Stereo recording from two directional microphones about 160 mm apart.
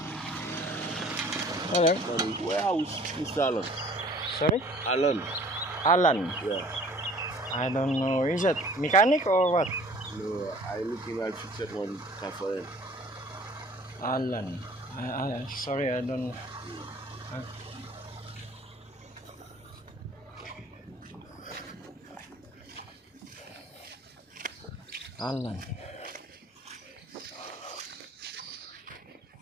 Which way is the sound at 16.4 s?
30° right (ahead or behind).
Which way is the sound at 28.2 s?
90° right.